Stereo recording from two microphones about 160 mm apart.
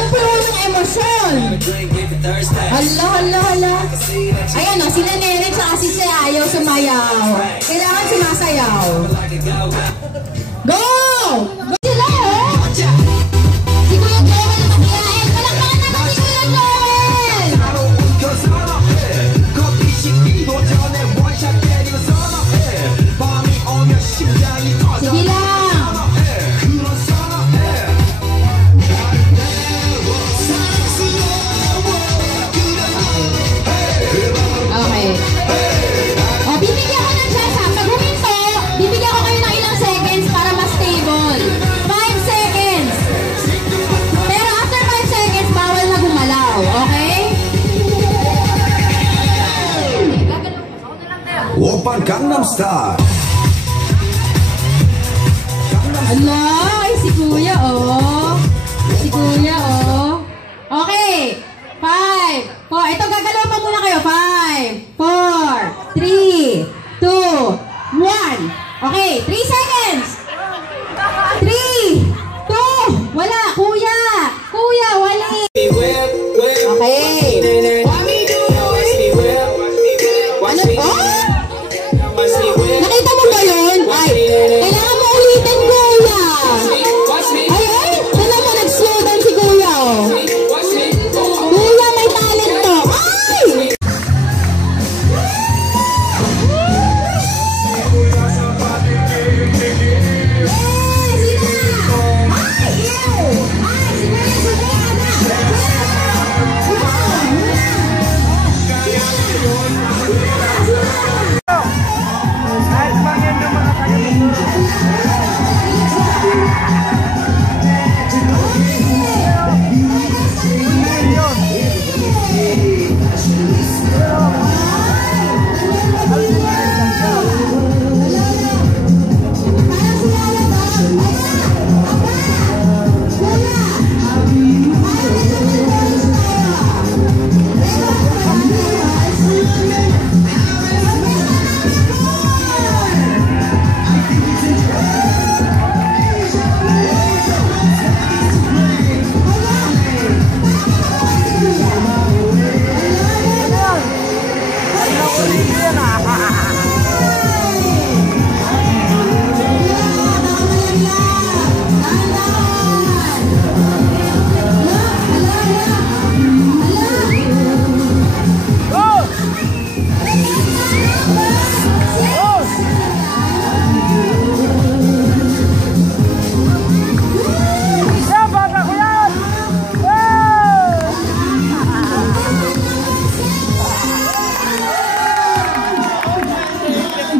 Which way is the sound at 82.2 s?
45° left (ahead or behind).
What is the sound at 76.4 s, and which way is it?
Music, 45° left (ahead or behind).